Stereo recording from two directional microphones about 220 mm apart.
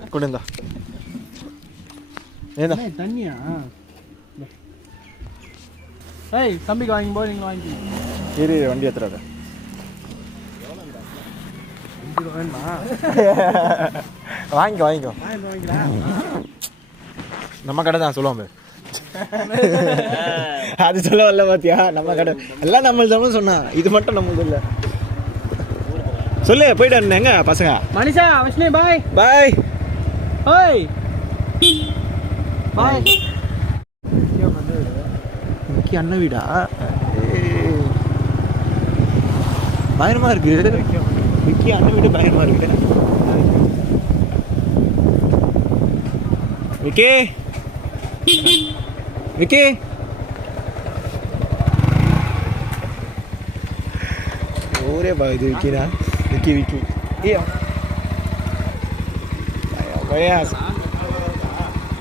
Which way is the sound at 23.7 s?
35° right (ahead or behind).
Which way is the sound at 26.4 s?
35° right (ahead or behind).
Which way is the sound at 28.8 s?
50° right (ahead or behind).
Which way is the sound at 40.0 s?
25° right (ahead or behind).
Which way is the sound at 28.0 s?
80° right.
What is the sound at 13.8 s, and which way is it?
Speech, 5° left (ahead or behind).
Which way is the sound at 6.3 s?
25° left (ahead or behind).